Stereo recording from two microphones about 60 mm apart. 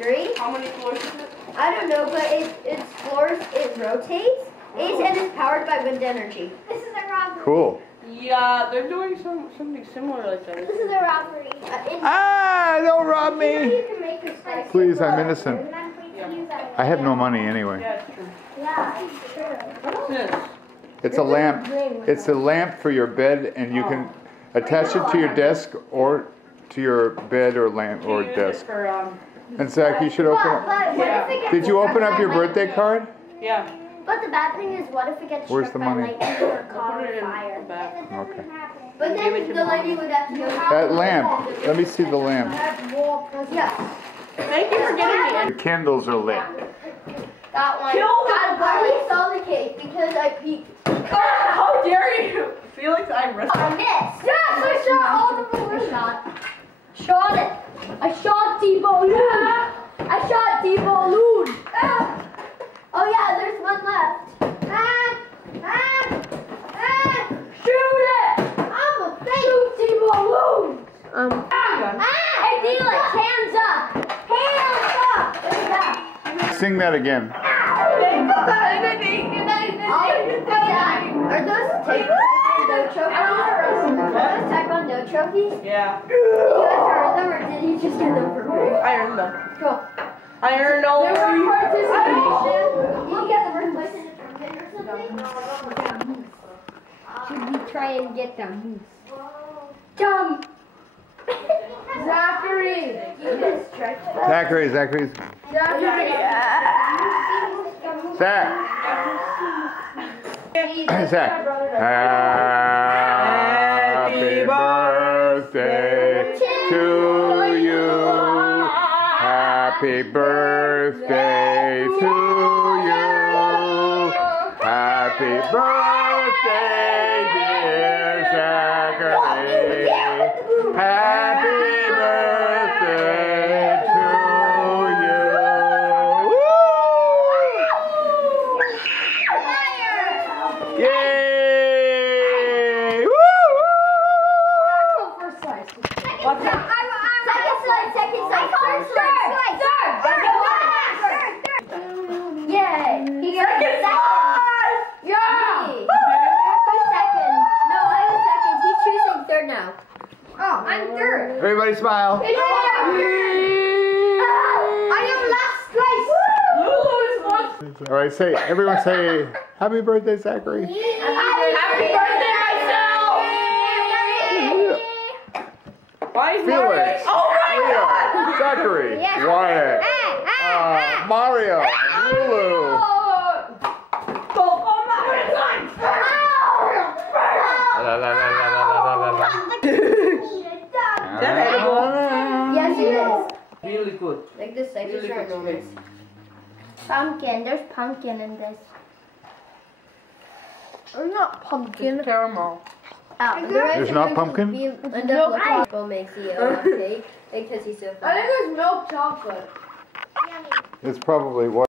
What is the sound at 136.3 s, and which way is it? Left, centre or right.
Howl, centre.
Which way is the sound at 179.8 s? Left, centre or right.
Right.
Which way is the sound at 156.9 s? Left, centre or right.
Left.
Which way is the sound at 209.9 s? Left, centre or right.
Right.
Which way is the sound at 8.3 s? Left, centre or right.
Right.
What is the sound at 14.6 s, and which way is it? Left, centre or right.
A man's voice, left.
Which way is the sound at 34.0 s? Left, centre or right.
Centre.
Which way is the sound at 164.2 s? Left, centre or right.
Left.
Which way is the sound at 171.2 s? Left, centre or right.
Left.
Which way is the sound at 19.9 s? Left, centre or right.
Right.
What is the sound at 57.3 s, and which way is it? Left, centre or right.
A woman's voice, left.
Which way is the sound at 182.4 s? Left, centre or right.
Left.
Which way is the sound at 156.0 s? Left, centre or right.
Right.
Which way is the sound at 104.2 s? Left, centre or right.
Left.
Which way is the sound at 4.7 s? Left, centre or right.
Left.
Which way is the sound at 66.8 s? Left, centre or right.
Left.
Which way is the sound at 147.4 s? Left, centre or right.
Left.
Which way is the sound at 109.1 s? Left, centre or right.
Right.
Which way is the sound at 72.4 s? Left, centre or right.
Left.